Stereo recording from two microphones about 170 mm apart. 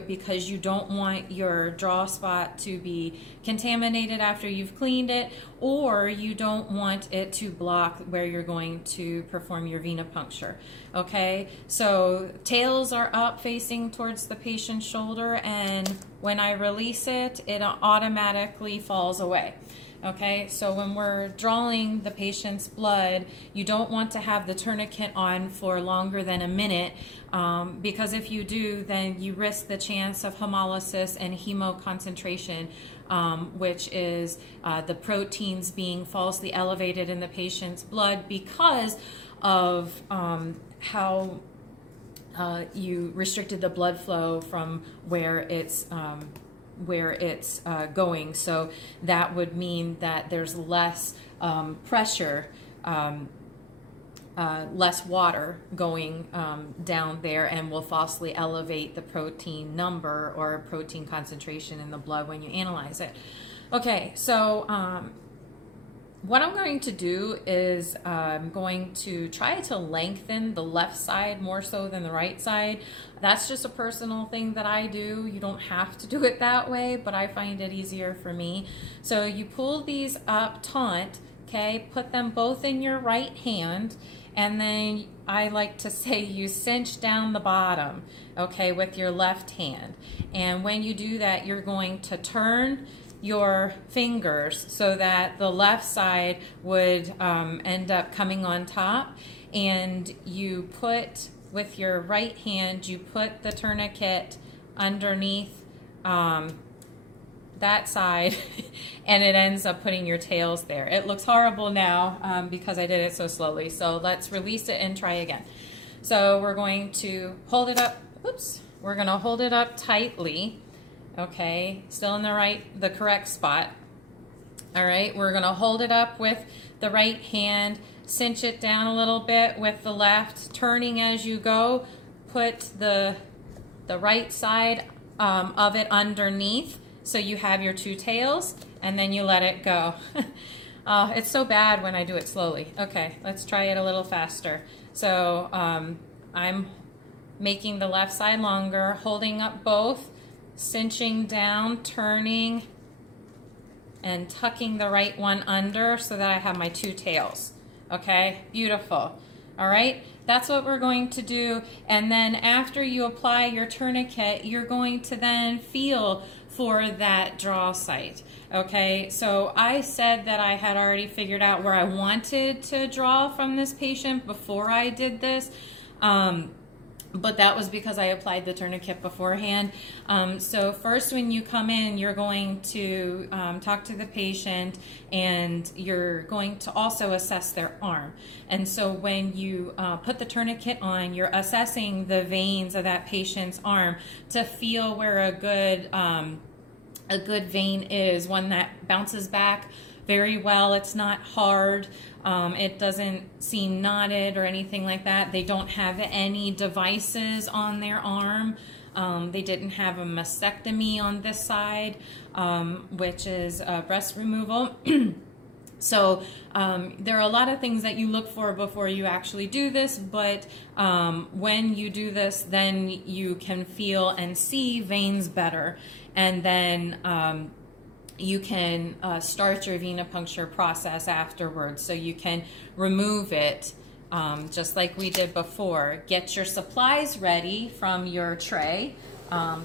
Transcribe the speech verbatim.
because you don't want your draw spot to be contaminated after you've cleaned it, or you don't want it to block where you're going to perform your venipuncture. Okay, so tails are up facing towards the patient's shoulder, and when I release it, it automatically falls away. Okay, so when we're drawing the patient's blood, you don't want to have the tourniquet on for longer than a minute, um, because if you do, then you risk the chance of hemolysis and hemoconcentration, um, which is uh, the proteins being falsely elevated in the patient's blood because of um, how uh, you restricted the blood flow from where it's um, where it's uh, going. So that would mean that there's less um, pressure, um, uh, less water going um, down there, and will falsely elevate the protein number or protein concentration in the blood when you analyze it. Okay, so um, what I'm going to do is I'm going to try to lengthen the left side more so than the right side. That's just a personal thing that I do. You don't have to do it that way, but I find it easier for me. So you pull these up taut, okay, put them both in your right hand, and then I like to say you cinch down the bottom, okay, with your left hand. And when you do that, you're going to turn your fingers so that the left side would um, end up coming on top, and you put, with your right hand, you put the tourniquet underneath um, that side and it ends up putting your tails there. It looks horrible now um, because I did it so slowly. So let's release it and try again. So we're going to hold it up, oops, we're gonna hold it up tightly. Okay, still in the right, the correct spot. All right, we're gonna hold it up with the right hand, cinch it down a little bit with the left, turning as you go, put the, the right side um, of it underneath so you have your two tails, and then you let it go. uh, it's so bad when I do it slowly. Okay, let's try it a little faster. So um, I'm making the left side longer, holding up both, cinching down, turning, and tucking the right one under so that I have my two tails. Okay, beautiful. All right, that's what we're going to do. And then after you apply your tourniquet, you're going to then feel for that draw site. Okay, so I said that I had already figured out where I wanted to draw from this patient before I did this. Um, But that was because I applied the tourniquet beforehand. Um, so first, when you come in, you're going to um, talk to the patient, and you're going to also assess their arm. And so when you uh, put the tourniquet on, you're assessing the veins of that patient's arm to feel where a good um, a good vein is, one that bounces back very well. It's not hard. Um, it doesn't seem knotted or anything like that. They don't have any devices on their arm. Um, they didn't have a mastectomy on this side, um, which is uh, breast removal. So um, there are a lot of things that you look for before you actually do this, but um, when you do this, then you can feel and see veins better. And then um, you can uh, start your venipuncture process afterwards. So you can remove it um, just like we did before. Get your supplies ready from your tray. Um,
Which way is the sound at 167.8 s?
40° left (ahead or behind).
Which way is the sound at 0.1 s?
35° left (ahead or behind).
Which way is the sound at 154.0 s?
30° left (ahead or behind).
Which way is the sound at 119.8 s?
30° left (ahead or behind).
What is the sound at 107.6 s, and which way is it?
A woman's voice, 30° left (ahead or behind).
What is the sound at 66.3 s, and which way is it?
Speech, 30° left (ahead or behind).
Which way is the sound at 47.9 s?
30° left (ahead or behind).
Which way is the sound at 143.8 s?
30° left (ahead or behind).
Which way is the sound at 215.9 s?
40° left (ahead or behind).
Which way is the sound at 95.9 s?
35° left (ahead or behind).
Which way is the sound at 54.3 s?
30° left (ahead or behind).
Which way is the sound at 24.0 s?
35° left (ahead or behind).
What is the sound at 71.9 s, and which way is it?
A woman's voice, 30° left (ahead or behind).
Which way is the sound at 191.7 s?
40° left (ahead or behind).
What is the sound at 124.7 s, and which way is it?
A woman's voice, 30° left (ahead or behind).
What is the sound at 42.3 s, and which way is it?
A woman's voice, 30° left (ahead or behind).